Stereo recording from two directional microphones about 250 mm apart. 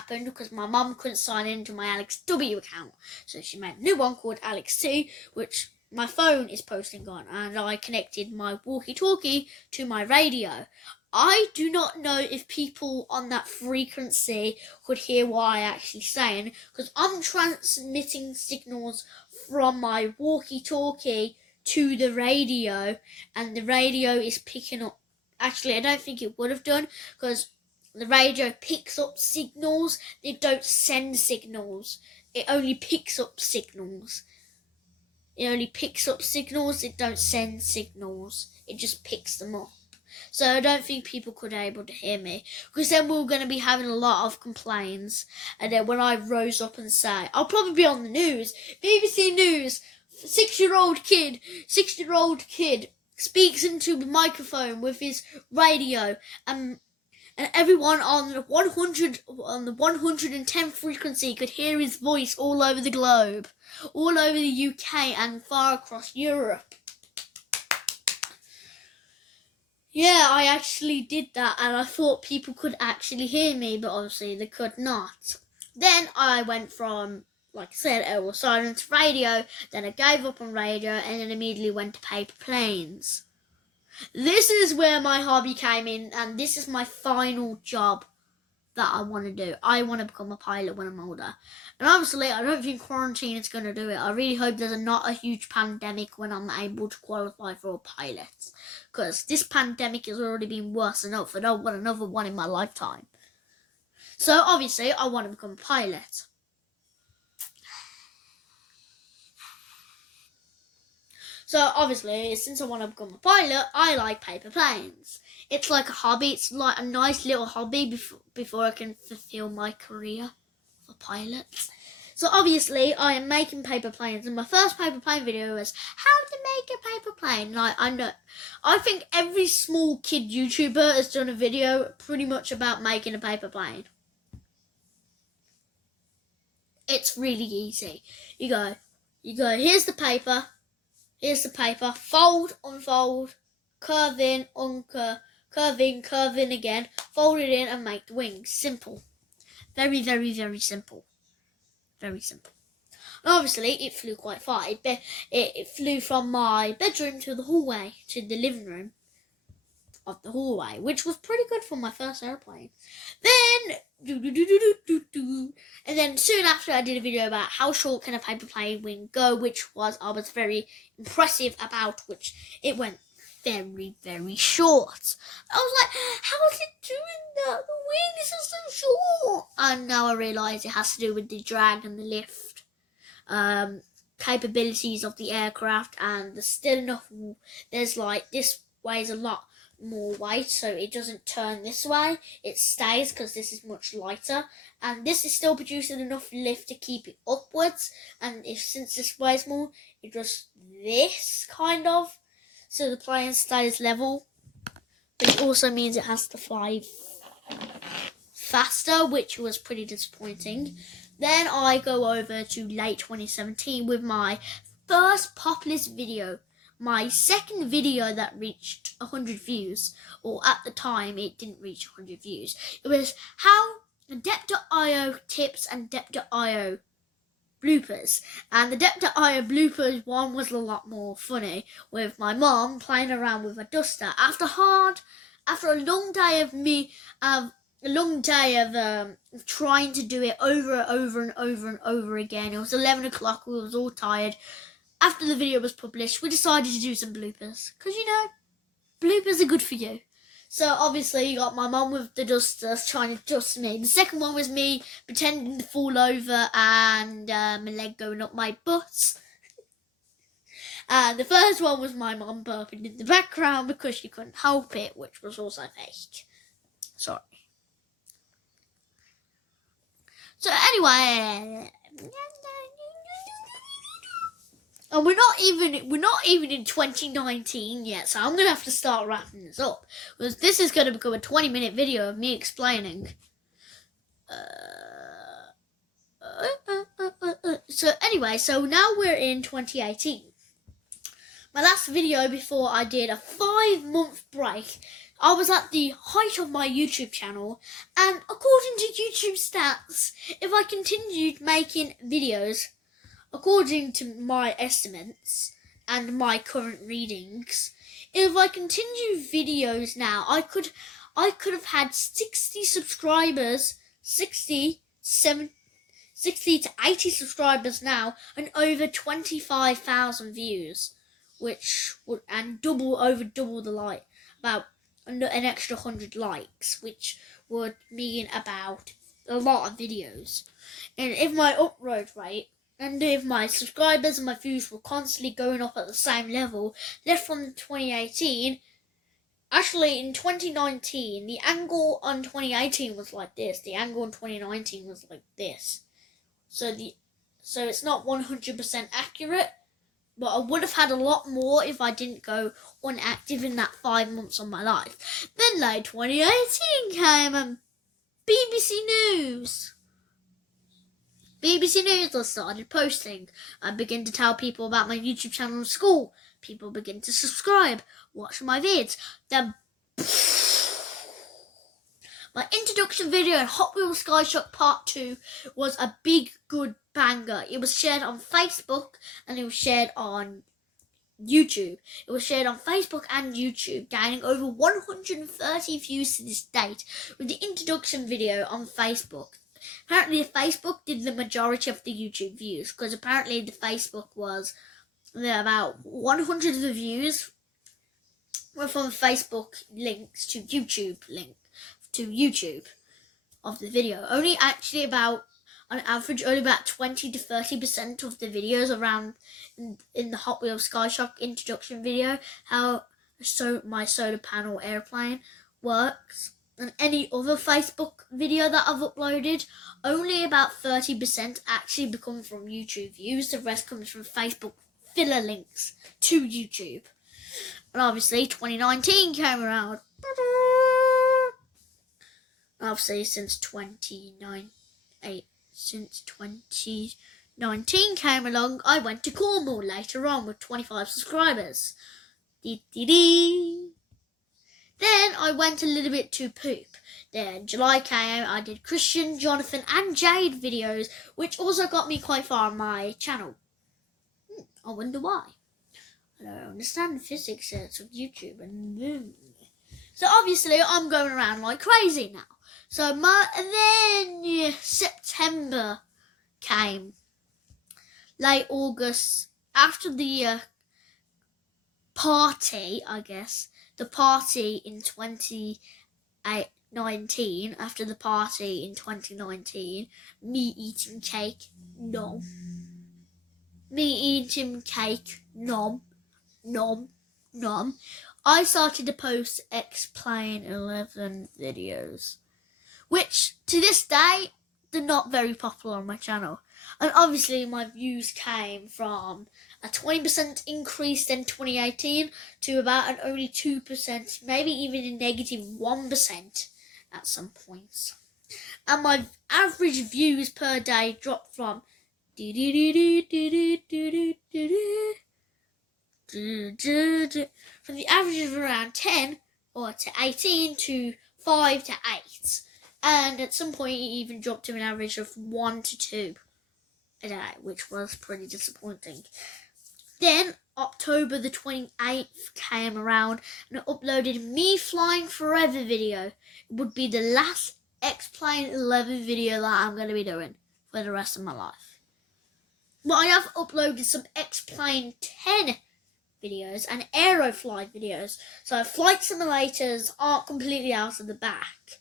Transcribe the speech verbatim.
happened because my mum couldn't sign into my Alex W account. So she made a new one called Alex C, which my phone is posting on, and I connected my walkie-talkie to my radio. I do not know if people on that frequency could hear what I actually saying, because I'm transmitting signals from my walkie-talkie to the radio, and the radio is picking up. Actually, I don't think it would have done, because the radio picks up signals. They don't send signals. It only picks up signals. It only picks up signals. It don't send signals. It just picks them up. So I don't think people could be able to hear me, because then we we're going to be having a lot of complaints. And then when I rose up and say, I'll probably be on the news, B B C News, six-year-old kid, six-year-old kid speaks into the microphone with his radio, and and everyone on the one hundred on the one hundred ten frequency could hear his voice all over the globe, all over the U K and far across Europe. Yeah, I actually did that, and I thought people could actually hear me, but obviously they could not. Then I went from, like I said, it was silent to radio, then I gave up on radio, and then immediately went to paper planes. This is where my hobby came in, and this is my final job that I want to do. I want to become a pilot when I'm older. And obviously, I don't think quarantine is going to do it. I really hope there's not a huge pandemic when I'm able to qualify for a pilot. Because this pandemic has already been worse enough. I don't want another one in my lifetime. So, obviously, I want to become a pilot. So, obviously, since I want to become a pilot, I like paper planes. It's like a hobby. It's like a nice little hobby before, before I can fulfill my career for pilots. So, obviously, I am making paper planes. And my first paper plane video was how to make a paper plane. Like, I know, I think every small kid YouTuber has done a video pretty much about making a paper plane. It's really easy. You go, you go, here's the paper. Here's the paper, fold, unfold, curve in, uncurve, curve in, curve in again, fold it in and make the wings. Simple. Very, very, very simple. Very simple. And obviously, it flew quite far. It, be- it, it flew from my bedroom to the hallway, to the living room of the hallway, which was pretty good for my first airplane. Then, do do do do do do do, and then soon after I did a video about how short can a paper plane wing go, which was, I was very impressive about, which it went very, very short. I was like, how is it doing that? The wings are so short. And now I realise it has to do with the drag and the lift um, capabilities of the aircraft, and there's still enough, there's like, this weighs a lot more weight, so it doesn't turn this way, it stays because this is much lighter, and this is still producing enough lift to keep it upwards, and if since this weighs more, it does this kind of, so the plane stays level, but it also means it has to fly faster, which was pretty disappointing. Then I go over to late twenty seventeen with my first Populous video. My second video that reached one hundred views, or at the time it didn't reach one hundred views. It was how Dep dot i o tips and Dep dot i o bloopers. And the Dep dot i o bloopers one was a lot more funny, with my mom playing around with a duster. After hard, after a long day of me, um, a long day of um, trying to do it over and over and over and over again. It was eleven o'clock, we was all tired. After the video was published, we decided to do some bloopers. Because, you know, bloopers are good for you. So, obviously, you got my mum with the duster trying to dust me. The second one was me pretending to fall over and uh, my leg going up my butt. And the first one was my mum burping in the background because she couldn't help it, which was also fake. Sorry. So, anyway... And we're not even we're not even in twenty nineteen yet, so I'm gonna have to start wrapping this up, because this is gonna become a twenty minute video of me explaining. Uh, uh, uh, uh, uh, uh. So anyway, so now we're in twenty eighteen. my last video before I did a five month break, I was at the height of my YouTube channel, and according to YouTube stats, if I continued making videos, according to my estimates and my current readings, if I continue videos now, I could I could have had sixty subscribers, sixty, seven, sixty to eighty subscribers now, and over twenty-five thousand views, which would, and double, over double the like, about an extra one hundred likes, which would mean about a lot of videos. And if my upload rate, and if my subscribers and my views were constantly going up at the same level, left from twenty eighteen, actually in twenty nineteen, the angle on twenty eighteen was like this, the angle in twenty nineteen was like this. So the so it's not one hundred percent accurate, but I would have had a lot more if I didn't go inactive in that five months of my life. Then like twenty eighteen came and B B C News. B B C News I started posting. I began to tell people about my YouTube channel in school. People begin to subscribe, watch my vids. Then my introduction video in Hot Wheels Sky Shock Part two was a big good banger. It was shared on Facebook and it was shared on YouTube. It was shared on Facebook and YouTube, gaining over one hundred thirty views to this date with the introduction video on Facebook. Apparently Facebook did the majority of the YouTube views, because apparently the Facebook was about one hundred of the views were from Facebook links to YouTube link to YouTube of the video. Only actually about on average only about twenty to thirty percent of the videos around in, in the Hot Wheels Sky Shock introduction video, how so my solar panel airplane works, and any other Facebook video that I've uploaded, only about thirty percent actually become from YouTube views. The rest comes from Facebook filler links to YouTube. And obviously twenty nineteen came around. Obviously since twenty nineteen came along, I went to Cornwall later on with twenty-five subscribers. Dee dee dee. Then I went a little bit to poop. Then July came, I did Christian, Jonathan and Jade videos, which also got me quite far on my channel. Hmm, I wonder why. I don't understand physics of YouTube and mm. So obviously I'm going around like crazy now. So my and then yeah, September came. Late August, after the uh, party, I guess. The party in twenty nineteen, after the party in twenty nineteen, me eating cake, nom. Me eating cake, nom, nom, nom. I started to post X-Plane eleven videos, which to this day, they're not very popular on my channel. And obviously my views came from a twenty percent increase in twenty eighteen to about an only two percent, maybe even a negative one percent at some points. And my average views per day dropped from from the average of around ten or to eighteen to five to eight. And at some point it even dropped to an average of one to two a day, which was pretty disappointing. Then October the twenty-eighth came around and I uploaded Me Flying Forever video. It would be the last X-Plane eleven video that I'm going to be doing for the rest of my life. But I have uploaded some X-Plane ten videos and Aeroflight videos. So Flight Simulators aren't completely out of the back.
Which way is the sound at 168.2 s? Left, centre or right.
Centre.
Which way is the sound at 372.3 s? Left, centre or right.
Centre.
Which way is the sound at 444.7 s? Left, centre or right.
Centre.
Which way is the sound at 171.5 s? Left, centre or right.
Centre.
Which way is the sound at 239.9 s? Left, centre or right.
Centre.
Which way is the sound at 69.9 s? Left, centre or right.
Centre.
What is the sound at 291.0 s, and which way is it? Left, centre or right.
Clicking, centre.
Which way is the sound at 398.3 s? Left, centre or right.
Centre.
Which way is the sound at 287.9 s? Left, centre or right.
Centre.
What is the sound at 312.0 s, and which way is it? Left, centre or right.
A woman's voice, centre.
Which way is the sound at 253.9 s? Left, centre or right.
Centre.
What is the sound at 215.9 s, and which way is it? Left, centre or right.
Speech, centre.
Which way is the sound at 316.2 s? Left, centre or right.
Centre.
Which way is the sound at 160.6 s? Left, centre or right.
Centre.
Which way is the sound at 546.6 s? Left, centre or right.
Centre.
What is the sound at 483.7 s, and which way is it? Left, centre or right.
A child's voice, centre.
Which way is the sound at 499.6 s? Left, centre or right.
Centre.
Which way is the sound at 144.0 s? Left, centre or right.
Centre.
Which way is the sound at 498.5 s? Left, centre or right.
Left.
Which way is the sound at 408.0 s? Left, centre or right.
Centre.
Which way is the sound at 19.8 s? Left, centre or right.
Centre.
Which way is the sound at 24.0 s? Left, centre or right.
Centre.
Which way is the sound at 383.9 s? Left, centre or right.
Centre.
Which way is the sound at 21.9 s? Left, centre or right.
Centre.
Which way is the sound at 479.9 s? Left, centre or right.
Centre.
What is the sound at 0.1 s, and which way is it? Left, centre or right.
Speech, centre.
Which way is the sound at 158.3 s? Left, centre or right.
Centre.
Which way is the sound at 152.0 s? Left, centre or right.
Centre.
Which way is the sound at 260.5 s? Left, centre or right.
Centre.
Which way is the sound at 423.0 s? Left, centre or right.
Centre.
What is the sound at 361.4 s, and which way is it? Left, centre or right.
A woman's voice, centre.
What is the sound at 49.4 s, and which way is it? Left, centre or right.
Speech, centre.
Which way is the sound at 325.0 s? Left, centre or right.
Centre.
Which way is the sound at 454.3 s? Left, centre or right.
Centre.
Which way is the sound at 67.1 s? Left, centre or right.
Centre.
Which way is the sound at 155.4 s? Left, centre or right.
Centre.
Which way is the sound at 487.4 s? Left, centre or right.
Centre.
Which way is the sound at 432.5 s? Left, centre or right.
Centre.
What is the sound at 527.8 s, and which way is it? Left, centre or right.
A woman's voice, centre.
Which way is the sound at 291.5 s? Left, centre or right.
Centre.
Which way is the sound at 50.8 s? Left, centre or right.
Centre.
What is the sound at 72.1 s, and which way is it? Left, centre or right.
A woman's voice, centre.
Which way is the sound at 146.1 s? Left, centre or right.
Centre.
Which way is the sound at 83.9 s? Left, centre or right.
Centre.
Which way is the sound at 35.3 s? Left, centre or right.
Centre.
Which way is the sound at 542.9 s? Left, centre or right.
Centre.